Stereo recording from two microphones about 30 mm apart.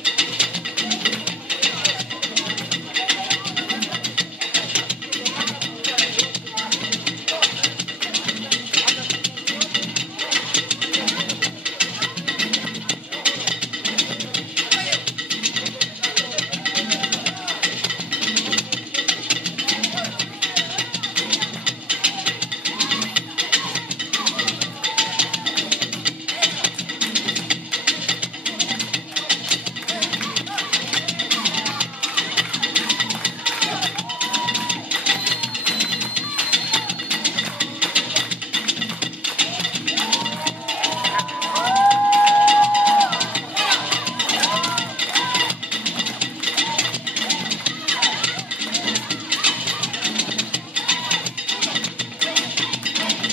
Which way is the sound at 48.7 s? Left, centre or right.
Right.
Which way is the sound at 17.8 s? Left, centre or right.
Right.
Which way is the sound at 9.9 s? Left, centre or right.
Right.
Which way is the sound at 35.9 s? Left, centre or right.
Right.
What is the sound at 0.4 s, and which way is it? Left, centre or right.
Music, right.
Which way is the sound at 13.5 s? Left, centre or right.
Right.